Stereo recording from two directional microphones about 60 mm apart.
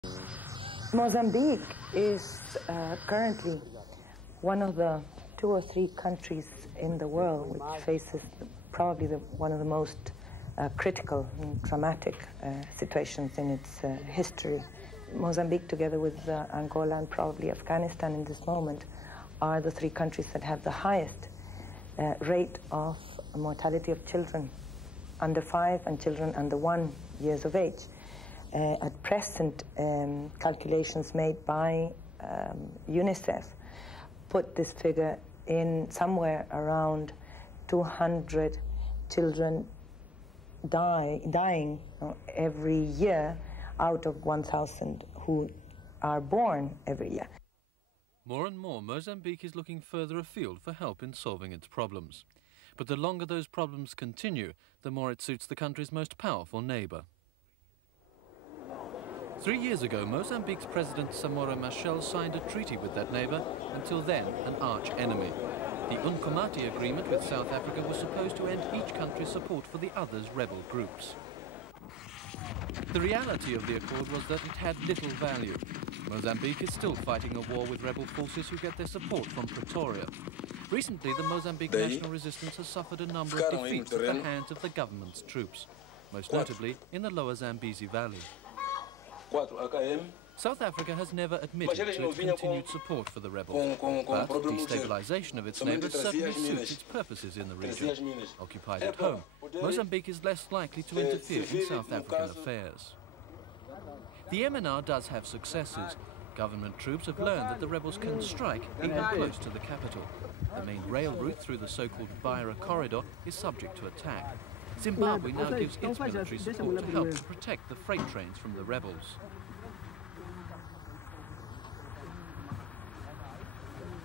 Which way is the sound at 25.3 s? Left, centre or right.
Left.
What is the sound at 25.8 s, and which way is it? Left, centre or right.
A woman's voice, left.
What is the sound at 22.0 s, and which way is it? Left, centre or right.
Speech, left.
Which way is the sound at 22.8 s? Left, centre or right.
Right.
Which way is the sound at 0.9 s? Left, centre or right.
Right.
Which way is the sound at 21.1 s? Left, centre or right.
Left.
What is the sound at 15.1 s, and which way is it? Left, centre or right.
Speech, centre.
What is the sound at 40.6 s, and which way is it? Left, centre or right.
A woman's voice, left.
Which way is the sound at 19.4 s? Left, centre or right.
Right.